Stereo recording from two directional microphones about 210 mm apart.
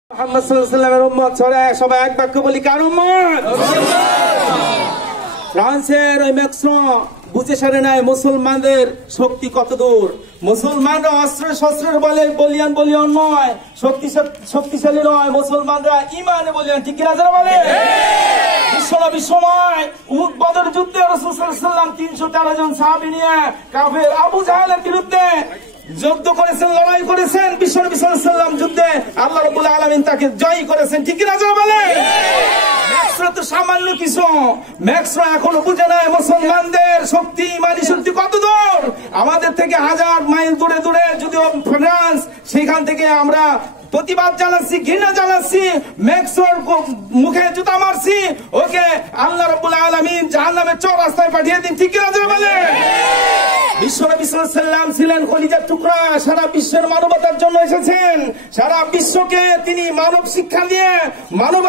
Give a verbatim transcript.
মুহাম্মদ সাল্লাল্লাহু আলাইহি ওয়াসাল্লামের উম্মত ছড়া সবাই এক বাক্য বলি কার উম্মত? ফ্রান্সের ওই ম্যাক্রন বুঝে সারে নাই মুসলমানদের শক্তি কত দূর। মুসলমানরা অস্ত্র শস্ত্রের বলে বলিয়ান বলিয়ান নয়, শক্তিশালী নয়, মুসলমানরা ইমানে বলিয়ান। ঠিক কিনা যারা বলে? বিশ্বনবীর সময় উহুদ বদর যুদ্ধে রাসূল সাল্লাল্লাহু আলাইহি ওয়াসাল্লাম তিনশো তেরো জন সাহাবী নিয়ে কাফের আবু জাহেলের বিরুদ্ধে যুদ্ধ করেছেন, লড়াই করেছেন। বিশ্বনবী সাল্লাল্লাহু আলাইহি ওয়াসাল্লাম যুদ্ধে আল্লাহ রাব্বুল আলামিন তাকে জয়ী করেছেন। ঠিক কিনা যারা বলে? ম্যাক্সরা তো সামান্য কিছু, ম্যাক্সরা এখনো বুঝে নাই মুসলমানদের শক্তি, ইমানি শক্তি কত দূর। আমাদের থেকে হাজার মাইল দূরে দূরে যদিও ফ্রান্স, সেখান থেকে আমরা প্রতিবাদ জানাচ্ছি, ঘৃণা জানাচ্ছি, ম্যাক্সর মুখে জুতা মারছি, ওকে আল্লাহ রাব্বুল আলামিন জাহান্নামের চৌরাস্তায় পাঠিয়ে দিন। ঠিক কিনা যারা বলে? বিশ্বনবী সাল্লাল্লাহু আলাইহি ওয়াসাল্লাম ছিলেন কলিজার টুকরা, সারা বিশ্বের মানবতার জন্য এসেছেন। সারা বিশ্বকে তিনি মানব শিক্ষা দিয়ে মানব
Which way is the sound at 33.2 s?
Centre (ahead or behind).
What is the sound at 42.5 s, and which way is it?
A man's voice, centre (ahead or behind).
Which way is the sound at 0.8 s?
35° right (ahead or behind).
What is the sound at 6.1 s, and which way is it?
Speech, 35° right (ahead or behind).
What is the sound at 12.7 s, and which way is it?
Speech, 35° right (ahead or behind).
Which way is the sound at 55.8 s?
20° right (ahead or behind).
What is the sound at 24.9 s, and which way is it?
A man's voice, 35° right (ahead or behind).